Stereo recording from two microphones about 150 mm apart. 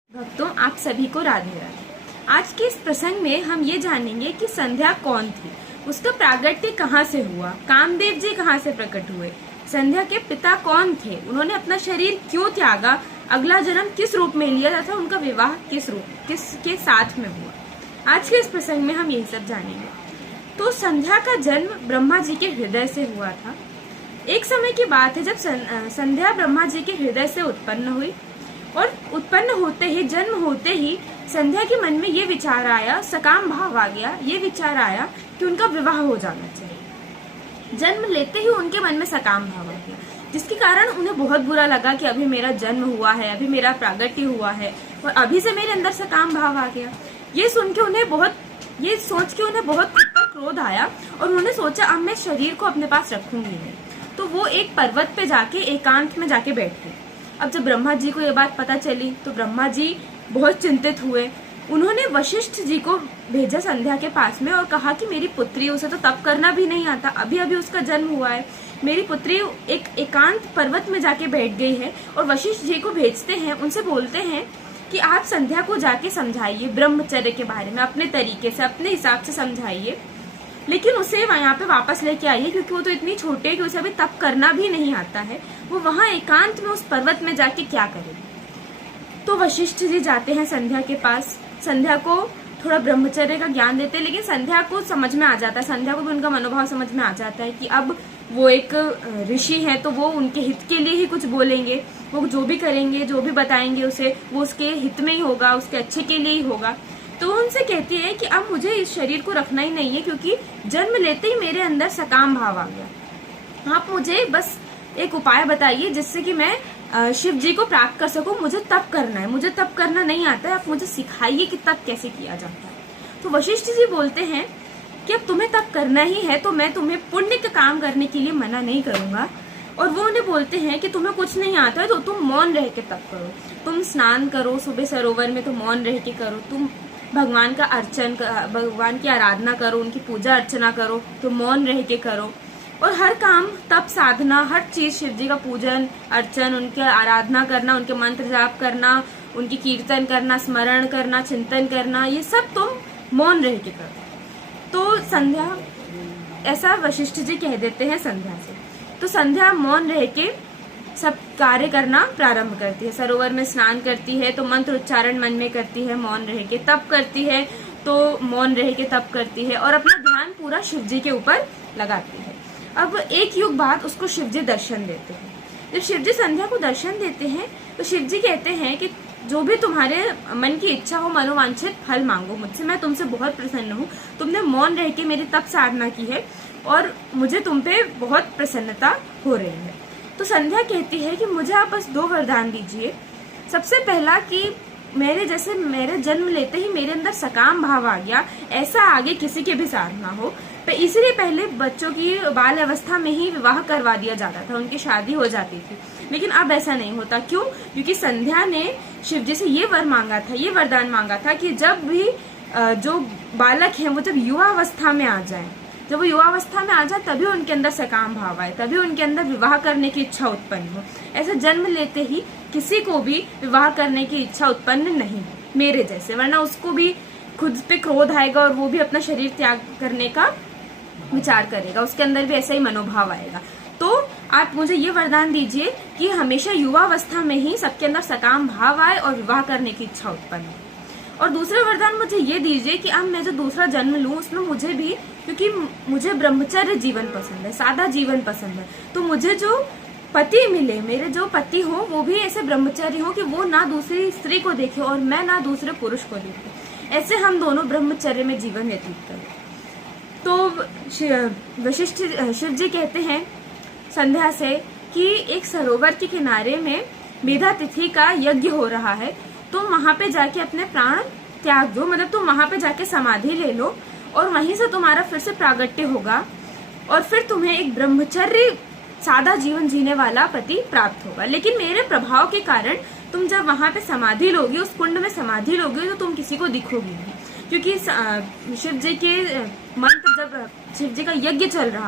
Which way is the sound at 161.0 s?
15° left (ahead or behind).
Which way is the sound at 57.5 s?
15° left (ahead or behind).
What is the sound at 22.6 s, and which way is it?
A woman's voice, 15° left (ahead or behind).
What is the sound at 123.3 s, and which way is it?
A woman's voice, 15° left (ahead or behind).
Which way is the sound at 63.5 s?
15° left (ahead or behind).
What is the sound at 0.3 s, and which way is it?
A woman's voice, 15° left (ahead or behind).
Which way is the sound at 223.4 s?
20° left (ahead or behind).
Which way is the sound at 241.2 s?
15° left (ahead or behind).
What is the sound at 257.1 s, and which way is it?
A woman's voice, 15° left (ahead or behind).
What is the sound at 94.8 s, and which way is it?
A woman's voice, 15° left (ahead or behind).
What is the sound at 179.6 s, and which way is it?
A woman's voice, 20° left (ahead or behind).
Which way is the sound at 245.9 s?
15° left (ahead or behind).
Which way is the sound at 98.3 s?
15° left (ahead or behind).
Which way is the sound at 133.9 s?
15° left (ahead or behind).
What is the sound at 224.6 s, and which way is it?
A woman's voice, 15° left (ahead or behind).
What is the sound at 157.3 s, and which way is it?
A woman's voice, 15° left (ahead or behind).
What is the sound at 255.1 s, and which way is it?
A woman's voice, 15° left (ahead or behind).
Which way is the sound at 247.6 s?
15° left (ahead or behind).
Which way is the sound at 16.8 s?
15° left (ahead or behind).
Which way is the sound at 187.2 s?
15° left (ahead or behind).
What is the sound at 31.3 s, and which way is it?
A woman's voice, 15° left (ahead or behind).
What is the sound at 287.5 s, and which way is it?
A woman's voice, 15° left (ahead or behind).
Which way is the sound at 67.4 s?
15° left (ahead or behind).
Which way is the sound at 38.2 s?
15° left (ahead or behind).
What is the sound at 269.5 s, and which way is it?
A woman's voice, 15° left (ahead or behind).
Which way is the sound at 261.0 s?
15° left (ahead or behind).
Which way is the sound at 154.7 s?
20° left (ahead or behind).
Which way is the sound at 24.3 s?
15° left (ahead or behind).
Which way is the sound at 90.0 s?
15° left (ahead or behind).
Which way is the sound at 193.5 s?
15° left (ahead or behind).